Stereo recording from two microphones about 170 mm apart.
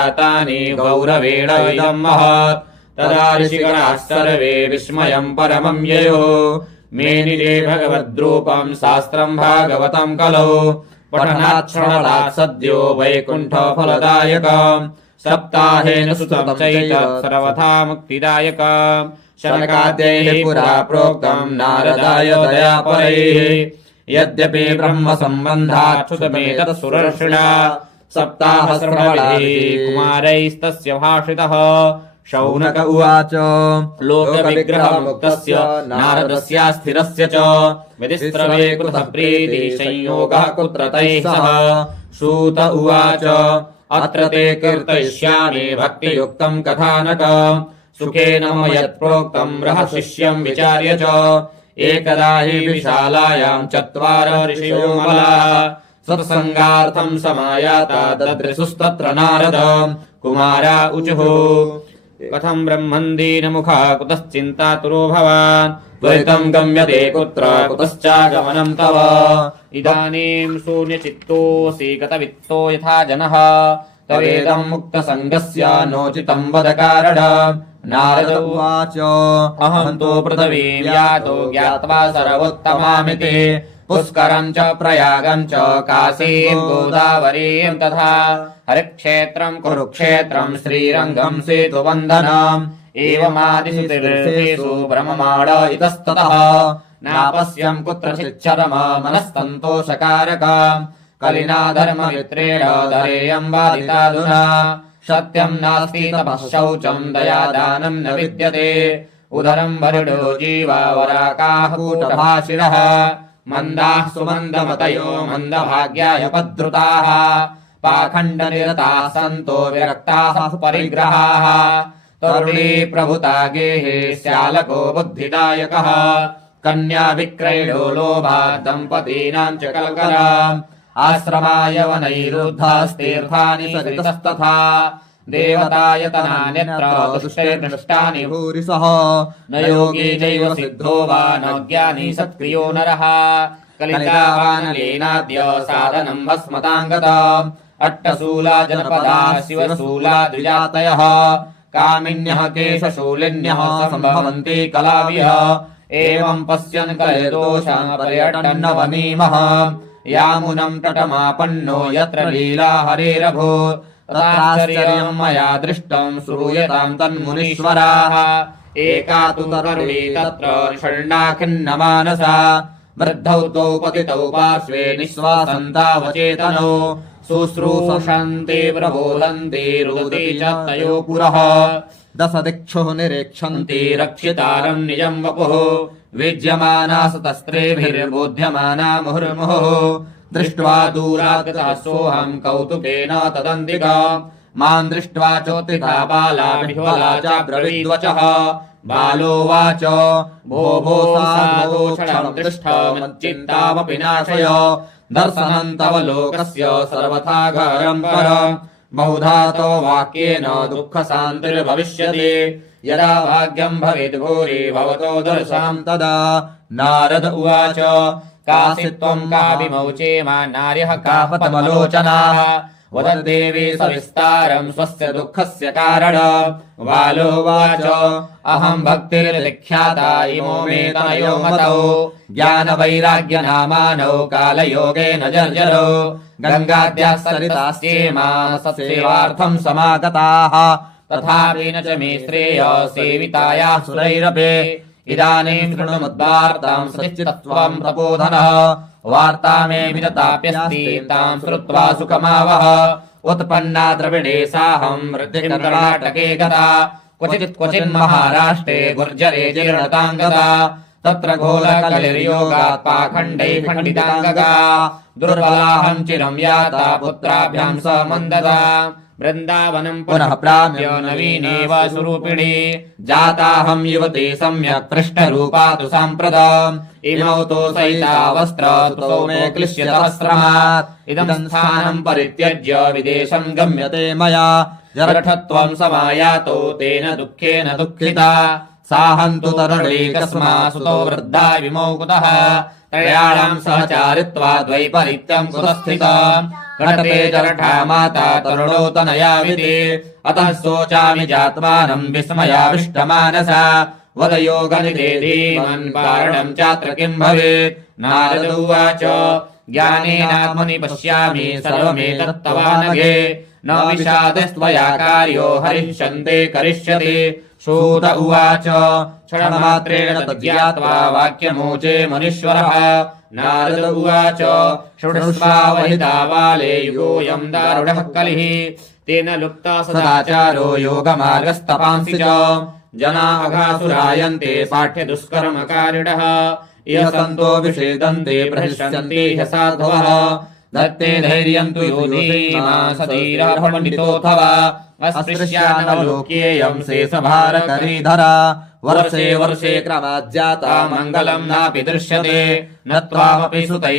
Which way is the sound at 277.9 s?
35° left (ahead or behind).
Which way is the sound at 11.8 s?
45° left (ahead or behind).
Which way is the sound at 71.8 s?
40° left (ahead or behind).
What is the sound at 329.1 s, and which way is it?
Speech, 40° left (ahead or behind).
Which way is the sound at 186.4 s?
5° left (ahead or behind).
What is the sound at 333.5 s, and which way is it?
Mantra, 45° left (ahead or behind).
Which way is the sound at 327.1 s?
40° left (ahead or behind).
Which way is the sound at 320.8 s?
35° left (ahead or behind).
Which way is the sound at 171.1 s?
Centre (ahead or behind).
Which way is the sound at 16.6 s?
40° left (ahead or behind).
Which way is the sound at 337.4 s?
Centre (ahead or behind).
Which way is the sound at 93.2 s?
35° left (ahead or behind).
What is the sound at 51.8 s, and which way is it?
Mantra, centre (ahead or behind).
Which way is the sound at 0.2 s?
40° left (ahead or behind).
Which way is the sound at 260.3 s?
35° left (ahead or behind).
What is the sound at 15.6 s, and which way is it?
Mantra, centre (ahead or behind).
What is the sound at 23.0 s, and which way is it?
Mantra, centre (ahead or behind).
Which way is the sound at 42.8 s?
40° left (ahead or behind).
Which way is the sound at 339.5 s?
40° left (ahead or behind).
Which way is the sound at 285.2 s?
35° left (ahead or behind).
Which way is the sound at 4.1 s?
40° left (ahead or behind).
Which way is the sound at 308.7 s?
40° left (ahead or behind).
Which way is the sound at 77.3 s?
30° left (ahead or behind).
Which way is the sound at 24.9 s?
35° left (ahead or behind).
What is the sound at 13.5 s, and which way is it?
Mantra, 35° left (ahead or behind).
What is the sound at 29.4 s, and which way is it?
Mantra, 40° left (ahead or behind).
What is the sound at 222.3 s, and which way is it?
Mantra, 35° left (ahead or behind).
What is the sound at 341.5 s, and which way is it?
Mantra, 35° left (ahead or behind).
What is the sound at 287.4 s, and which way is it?
Mantra, 35° left (ahead or behind).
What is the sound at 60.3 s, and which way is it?
Mantra, 35° left (ahead or behind).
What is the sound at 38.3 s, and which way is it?
Mantra, 40° left (ahead or behind).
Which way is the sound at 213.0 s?
40° left (ahead or behind).